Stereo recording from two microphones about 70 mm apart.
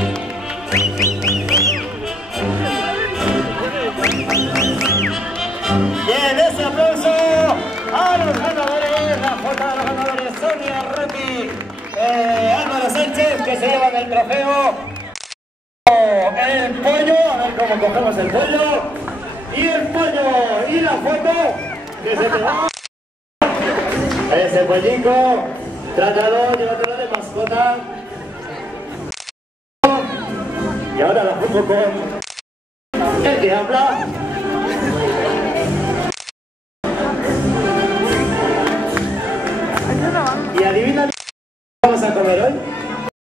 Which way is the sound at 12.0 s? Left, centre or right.
Centre.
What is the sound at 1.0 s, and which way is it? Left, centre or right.
Music, left.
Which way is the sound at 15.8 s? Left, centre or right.
Centre.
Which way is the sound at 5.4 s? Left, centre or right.
Centre.